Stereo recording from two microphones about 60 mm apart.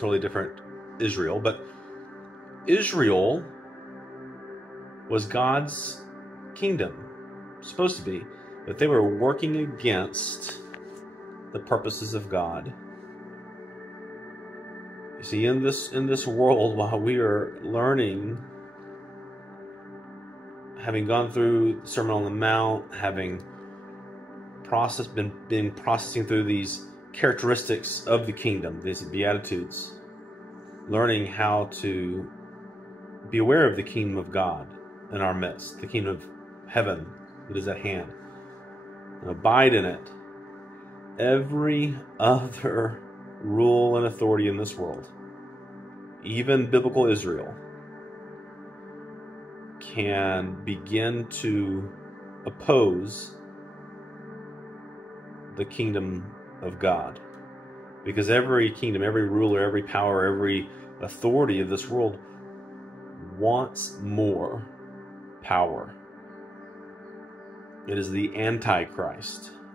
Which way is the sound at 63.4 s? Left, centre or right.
Left.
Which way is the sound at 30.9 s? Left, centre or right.
Left.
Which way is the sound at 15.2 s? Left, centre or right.
Left.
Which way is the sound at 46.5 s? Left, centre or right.
Left.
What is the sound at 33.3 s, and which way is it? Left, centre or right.
Speech, left.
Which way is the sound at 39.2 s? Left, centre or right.
Left.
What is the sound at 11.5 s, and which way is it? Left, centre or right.
Speech, left.